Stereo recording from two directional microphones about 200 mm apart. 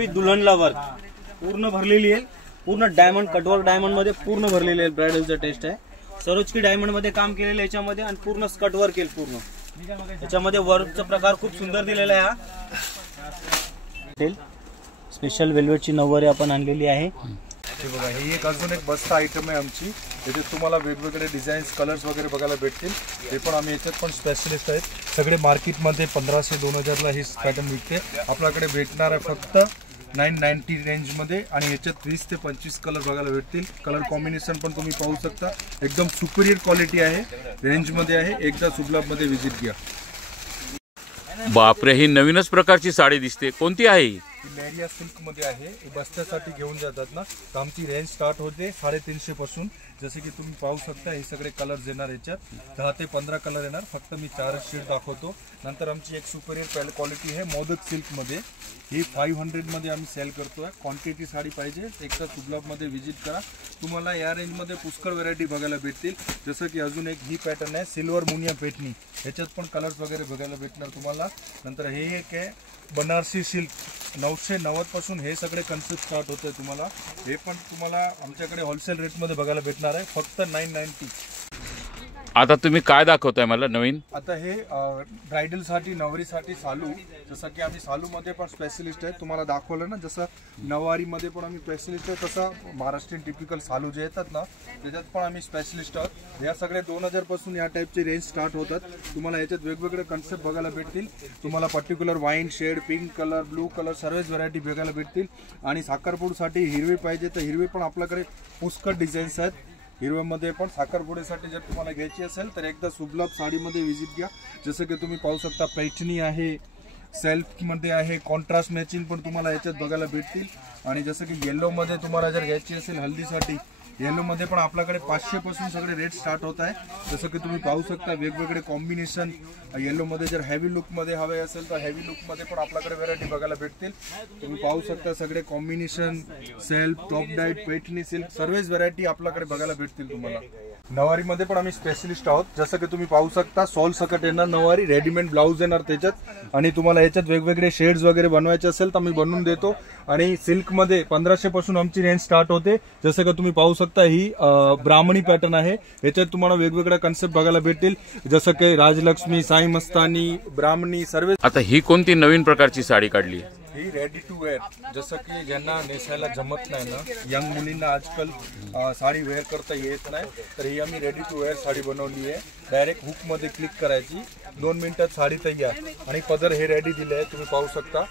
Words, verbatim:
दुल्हनला work पूर्ण भरलेली आहे, पूर्ण डायमंड कटवर्क डायमंड मध्ये पूर्ण भरलेली आहे। ब्राइडलचा टेस्ट आहे, सरोजकी डायमंड मध्ये काम केलेलं याच्यामध्ये आणि पूर्ण स्कर्ट वर्क केलं पूर्ण। याच्यामध्ये वर्कचा प्रकार खूप सुंदर दिलेला आहे। हा स्पेशल वेल्वेटची नऊवारी आपण आणलेली आहे। बघा ही एक अजून एक मस्त आयटम आहे आमची, याच्यात तुम्हाला वेगवेगळे डिझाईन्स कलर्स वगैरे बघायला भेटतील। ते पण आम्ही याच्यात पण स्पेशलिस्ट आहेत, सगळे मार्केटमध्ये पंधराशे दोन हजारला ही पॅटर्न विकते, आपल्याकडे भेटणार आहे फक्त नाईन नाईन्टी रेंजमध्ये। आणि याच्यात वीस ते पंचवीस कलर बघायला भेटतील, कलर कॉम्बिनेशन पण तुम्ही पाहू शकता, एकदम सुपिरियर क्वालिटी आहे, रेंजमध्ये आहे। एकदा सुबलाबमध्ये व्हिजिट घ्या। बापरे, ही नवीनच प्रकारची साडी दिसते, कोणती आहे ही? लेरिया सिल्क मध्ये आहे, बस्त्यासाठी घेऊन जातात ना, तर आमची रेंज स्टार्ट होते साडेतीनशे पासून। जसे की तुम्ही पाहू शकता हे सगळे कलर्स येणार, याच्यात दहा ते पंधरा कलर येणार, फक्त मी चार शेड दाखवतो। नंतर आमची एक सुपेरियर क्वालिटी आहे मोदक सिल्क मध्ये, ही फाईव्ह हंड्रेड मध्ये आम्ही सेल करतोय। क्वांटिटी साडी पाहिजे एकदा सुबलाब मध्ये व्हिजिट करा, तुम्हाला या रेंज मध्ये पुष्कळ व्हरायटी बघायला भेटतील। जसं की अजून एक ही पॅटर्न आहे सिल्वर मुनिया पेटनी, याच्यात पण कलर्स वगैरे बघायला भेटणार तुम्हाला। नंतर हे एक आहे बनारसी सिल्क, नऊशे नव्वद पासून हे सगळे कन्सेप्ट स्टार्ट होते तुम्हाला, हे पण तुम्हाला आमच्याकडे होलसेल रेट मध्ये बघायला भेटणार आहे फक्त नाईन नाईन्टी। आता तुम्ही काय दाखवताय मला नवीन? आता हे ब्राइडल साठी नवरीसाठी सालू, जसं की आम्ही सालू मध्ये पण स्पेशलिस्ट आहे, तुम्हाला दाखवलं ना, जसं नवारी मध्ये पण आम्ही स्पेशलिस्ट आहे, तसं महाराष्ट्रीयन टिपिकल सालू जे येतात ना त्याच्यात पण आम्ही स्पेशलिस्ट आहोत। या सगळे दोन हजार पासून या टाईपचे रेंज स्टार्ट होतात, तुम्हाला याच्यात वेगवेगळे कन्सेप्ट बघायला भेटतील। तुम्हाला particular wine shade, pink colour, blue colour सर्वच व्हरायटी बघायला भेटतील। आणि साखरपुड्यासाठी हिरवे पाहिजे तर हिरवे पण आपल्याकडे पुष्कळ डिझाईन्स आहेत, हिरव्यामध्ये पण साखरपुड्यासाठी जर तुम्हाला घ्यायची असेल तर एकदा सुबलाब साडीमध्ये व्हिजिट घ्या। जसं की तुम्ही पाहू शकता पैठणी आहे, सेल्फमध्ये आहे, कॉन्ट्रास्ट मॅचिंग पण तुम्हाला याच्यात बघायला भेटतील। आणि जसं की येल्लोमध्ये तुम्हाला जर घ्यायची असेल हल्दीसाठी, येल्लोमध्ये पण आपल्याकडे पाचशे पासून सगळे रेट स्टार्ट होत आहे। जसं की तुम्ही पाहू शकता वेगवेगळे कॉम्बिनेशन, येल्लोमध्ये जर हेवी लुकमध्ये हवे असेल तर हेवी लुकमध्ये पण आपल्याकडे व्हरायटी बघायला भेटतील। तुम्ही पाहू शकता सगळे combination, self, top diet, Paithani silk सर्वच व्हरायटी आपल्याकडे बघायला भेटतील तुम्हाला। नवारीमध्ये पण आम्ही स्पेशलिस्ट आहोत, जसं की तुम्ही पाहू शकता सॉल सकट येणार नवारी, रेडीमेड ब्लाऊज येणार त्याच्यात। आणि तुम्हाला याच्यात वेगवेगळे शेड्स वगैरे बनवायचे असेल तर मी बनवून देतो। आणि सिल्कमध्ये पंधराशे पासून आमची रेंज स्टार्ट होते, जसं की तुम्ही पाहू शकता ही ब्राह्मणी पॅटर्न आहे, याच्यात तुम्हाला वेगवेगळ्या कन्सेप्ट बघायला भेटतील, जसं की राजलक्ष्मी, साई मस्तानी, ब्राह्मणी सर्व। आता ही कोणती नवीन प्रकारची साडी काढली? ही रेडी टू वेअर, जसं की ज्यांना नेसायला जमत नाही ना, यंग मुलींना आजकाल साडी वेअर करता येत नाही, तर ही आम्ही रेडी टू वेअर साडी बनवली आहे। डायरेक्ट हुक मध्ये क्लिक करायची, दोन मिनिटात साडी तयार। आणि पदर हे रेडी दिले आहे, तुम्ही पाहू शकता।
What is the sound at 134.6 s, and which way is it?
Speech, 40° right (ahead or behind).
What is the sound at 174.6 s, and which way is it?
Speech, 35° right (ahead or behind).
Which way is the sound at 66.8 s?
50° right (ahead or behind).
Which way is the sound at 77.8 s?
50° right (ahead or behind).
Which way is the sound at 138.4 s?
40° right (ahead or behind).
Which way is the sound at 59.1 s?
45° right (ahead or behind).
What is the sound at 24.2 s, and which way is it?
Speech, 35° right (ahead or behind).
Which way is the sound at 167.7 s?
45° right (ahead or behind).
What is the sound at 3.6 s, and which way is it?
Speech, 30° right (ahead or behind).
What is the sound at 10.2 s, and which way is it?
Speech, 30° right (ahead or behind).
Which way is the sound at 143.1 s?
15° right (ahead or behind).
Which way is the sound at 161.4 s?
Centre (ahead or behind).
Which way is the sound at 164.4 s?
25° right (ahead or behind).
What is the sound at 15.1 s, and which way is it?
Speech, 20° right (ahead or behind).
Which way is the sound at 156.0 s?
35° right (ahead or behind).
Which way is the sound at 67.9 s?
40° right (ahead or behind).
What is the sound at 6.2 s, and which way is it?
Speech, 45° right (ahead or behind).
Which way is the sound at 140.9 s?
15° right (ahead or behind).